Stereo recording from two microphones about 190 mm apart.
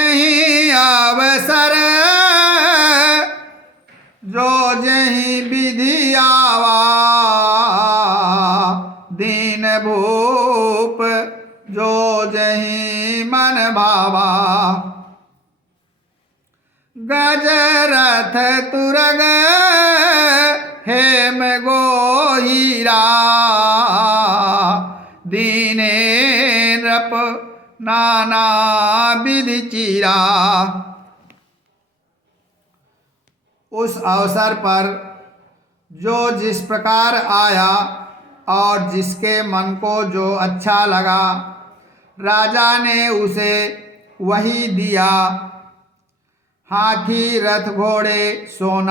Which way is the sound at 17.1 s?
10° right (ahead or behind).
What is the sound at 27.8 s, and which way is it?
Mantra, 5° right (ahead or behind).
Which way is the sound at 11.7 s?
15° right (ahead or behind).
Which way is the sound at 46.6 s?
15° right (ahead or behind).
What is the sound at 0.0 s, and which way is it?
Music, 10° right (ahead or behind).